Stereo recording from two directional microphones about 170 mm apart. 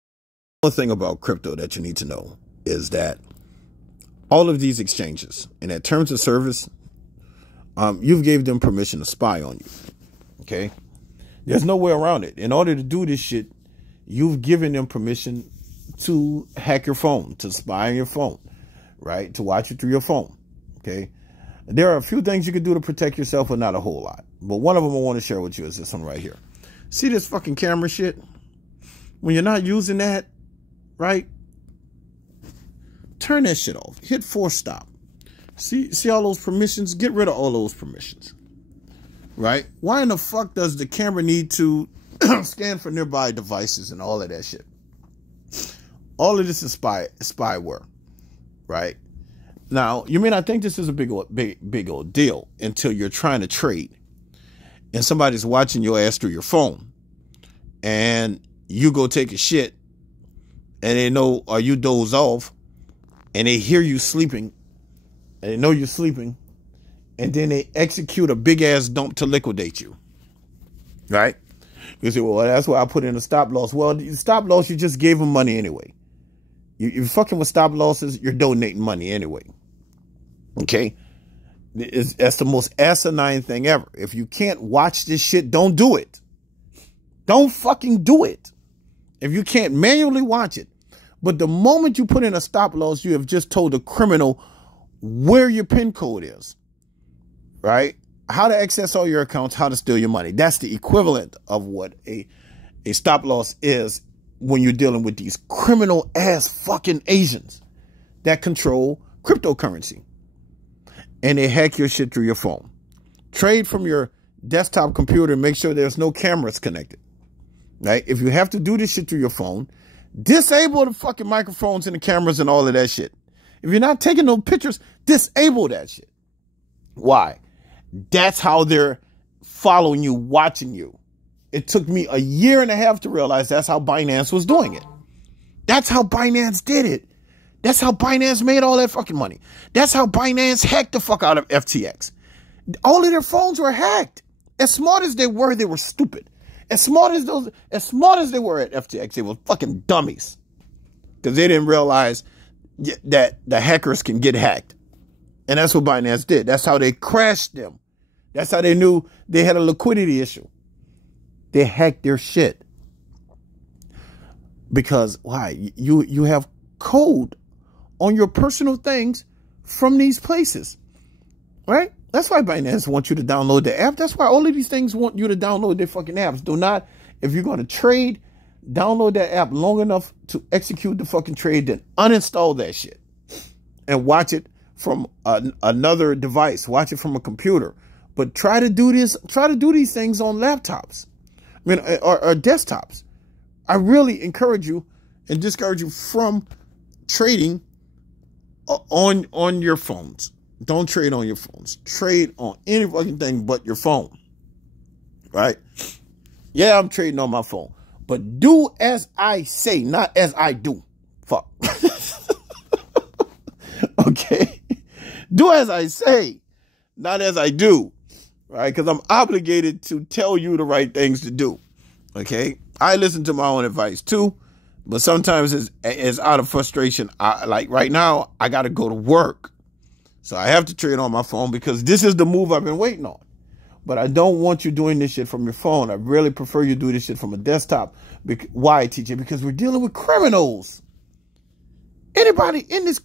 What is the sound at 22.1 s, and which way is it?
Speech, 15° right (ahead or behind).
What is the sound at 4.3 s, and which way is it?
Speech, 15° right (ahead or behind).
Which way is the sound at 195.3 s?
20° left (ahead or behind).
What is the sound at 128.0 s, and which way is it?
Speech, centre (ahead or behind).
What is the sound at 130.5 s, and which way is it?
Speech, 25° right (ahead or behind).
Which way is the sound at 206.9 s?
25° right (ahead or behind).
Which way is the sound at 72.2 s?
15° right (ahead or behind).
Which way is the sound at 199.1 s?
5° right (ahead or behind).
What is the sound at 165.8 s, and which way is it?
A woman's voice, 25° right (ahead or behind).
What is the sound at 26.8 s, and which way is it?
A man's voice, 10° left (ahead or behind).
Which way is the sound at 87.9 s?
15° right (ahead or behind).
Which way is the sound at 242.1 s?
15° right (ahead or behind).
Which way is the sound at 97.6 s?
20° right (ahead or behind).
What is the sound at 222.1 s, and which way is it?
Speech, 10° left (ahead or behind).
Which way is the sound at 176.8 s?
15° right (ahead or behind).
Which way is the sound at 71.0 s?
10° right (ahead or behind).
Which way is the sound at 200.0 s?
25° left (ahead or behind).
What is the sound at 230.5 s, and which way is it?
Speech, centre (ahead or behind).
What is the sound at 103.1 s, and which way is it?
Speech, 20° right (ahead or behind).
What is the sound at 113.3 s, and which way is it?
Speech, 30° right (ahead or behind).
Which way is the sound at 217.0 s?
5° right (ahead or behind).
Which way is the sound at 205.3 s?
20° left (ahead or behind).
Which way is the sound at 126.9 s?
10° right (ahead or behind).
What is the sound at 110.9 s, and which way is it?
Speech, 20° right (ahead or behind).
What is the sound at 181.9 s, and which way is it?
Speech, 5° right (ahead or behind).